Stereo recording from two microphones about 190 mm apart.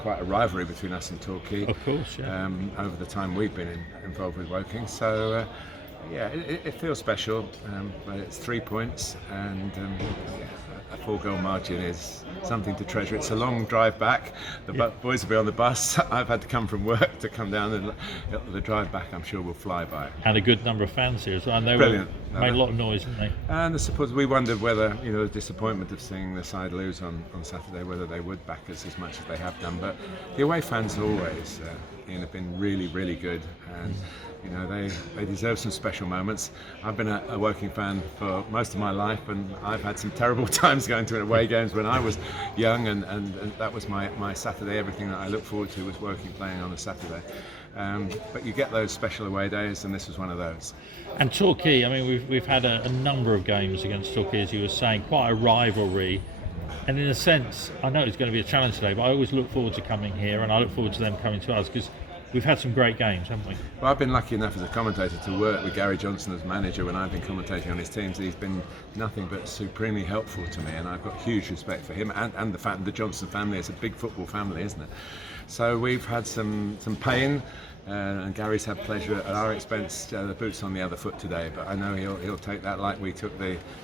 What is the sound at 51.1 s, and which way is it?
A man's voice, 50° right (ahead or behind).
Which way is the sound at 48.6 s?
Centre (ahead or behind).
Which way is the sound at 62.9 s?
45° right (ahead or behind).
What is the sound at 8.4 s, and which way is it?
A man's voice, centre (ahead or behind).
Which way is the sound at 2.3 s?
Centre (ahead or behind).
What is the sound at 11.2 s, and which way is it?
A man's voice, centre (ahead or behind).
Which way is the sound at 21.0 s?
45° right (ahead or behind).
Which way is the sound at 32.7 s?
Centre (ahead or behind).